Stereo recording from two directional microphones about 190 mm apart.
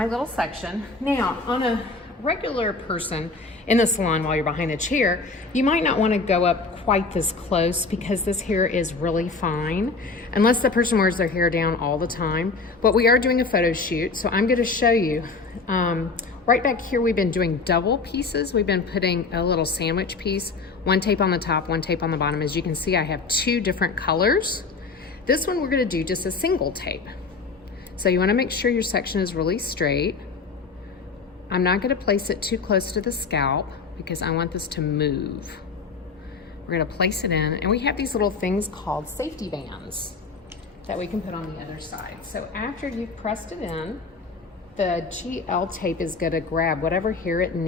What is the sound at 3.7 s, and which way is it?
A woman's voice, 40° left (ahead or behind).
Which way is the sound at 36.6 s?
60° left (ahead or behind).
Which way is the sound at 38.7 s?
15° left (ahead or behind).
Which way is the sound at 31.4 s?
55° left (ahead or behind).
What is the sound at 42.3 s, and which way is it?
A woman's voice, 50° left (ahead or behind).